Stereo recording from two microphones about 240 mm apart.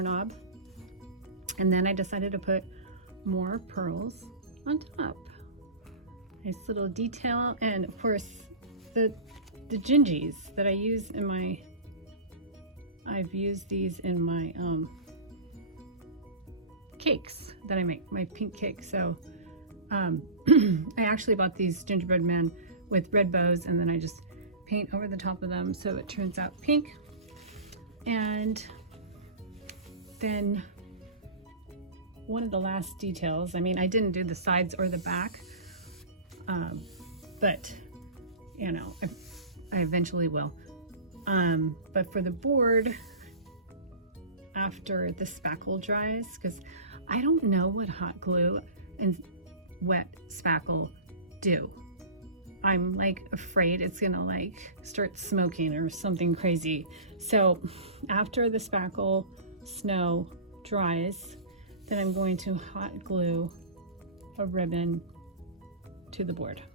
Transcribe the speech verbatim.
knob. And then I decided to put more pearls on top. Nice little detail, and of course the the gingies that I use in my, I've used these in my um, cakes that I make, my pink cake. So um, I actually bought these gingerbread men with red bows, and then I just paint over the top of them so it turns out pink. And then one of the last details, I mean, I didn't do the sides or the back, um, but you know, I, I eventually will. Um, but for the board, after the spackle dries, because I don't know what hot glue and wet spackle do. I'm like afraid it's gonna like start smoking or something crazy. So after the spackle snow dries, then I'm going to hot glue a ribbon to the board.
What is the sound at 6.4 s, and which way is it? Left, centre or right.
Speech, right.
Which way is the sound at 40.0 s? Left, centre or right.
Right.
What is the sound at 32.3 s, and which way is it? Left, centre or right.
A woman's voice, right.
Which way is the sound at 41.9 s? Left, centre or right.
Right.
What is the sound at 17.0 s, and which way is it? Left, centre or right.
Speech, right.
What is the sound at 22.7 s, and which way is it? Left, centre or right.
A woman's voice, right.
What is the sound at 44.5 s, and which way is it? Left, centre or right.
Speech, right.